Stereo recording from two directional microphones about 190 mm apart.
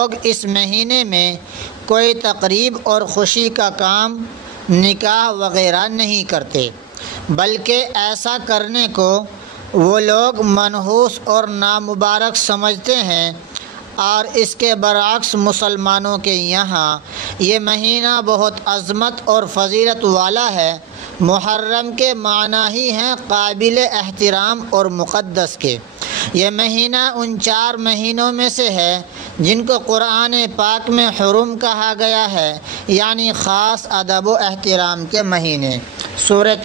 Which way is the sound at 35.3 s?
15° right (ahead or behind).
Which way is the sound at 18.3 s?
45° right (ahead or behind).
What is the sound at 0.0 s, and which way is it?
Speech, 45° right (ahead or behind).